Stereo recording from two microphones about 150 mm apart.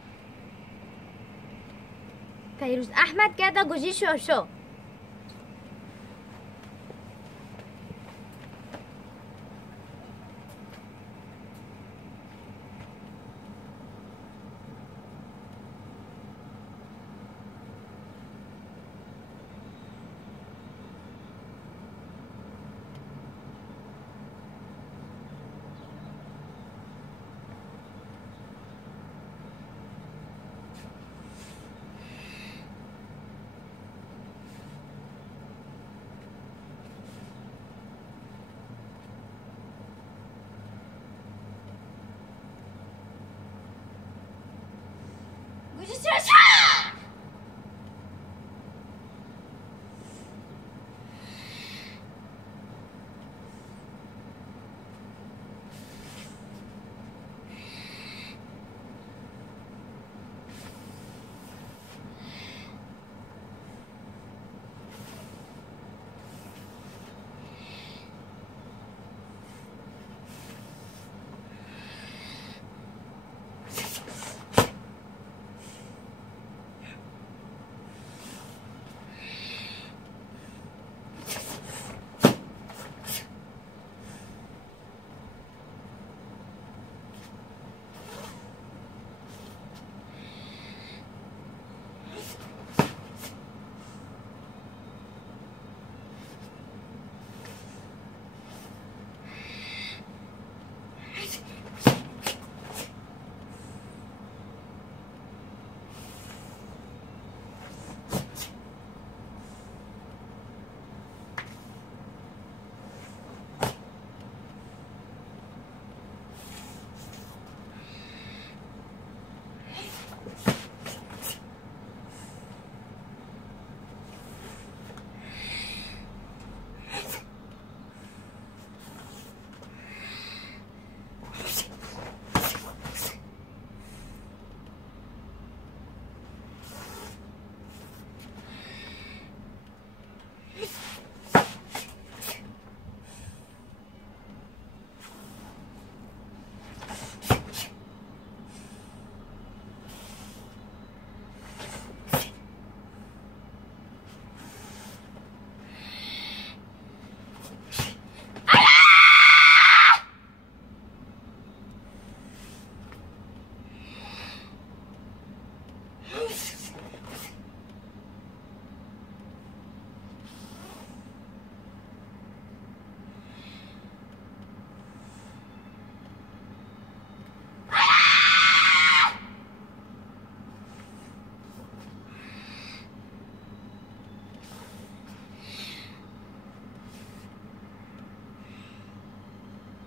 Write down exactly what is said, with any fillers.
فیروز احمد گدا گوشی شو شو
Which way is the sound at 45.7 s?
5° right (ahead or behind).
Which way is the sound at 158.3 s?
5° left (ahead or behind).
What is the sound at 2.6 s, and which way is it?
A woman's voice, 5° left (ahead or behind).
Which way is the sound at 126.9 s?
15° left (ahead or behind).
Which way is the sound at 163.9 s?
5° left (ahead or behind).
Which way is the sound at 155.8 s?
5° left (ahead or behind).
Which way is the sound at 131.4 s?
20° left (ahead or behind).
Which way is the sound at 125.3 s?
15° left (ahead or behind).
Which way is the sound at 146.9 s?
Centre (ahead or behind).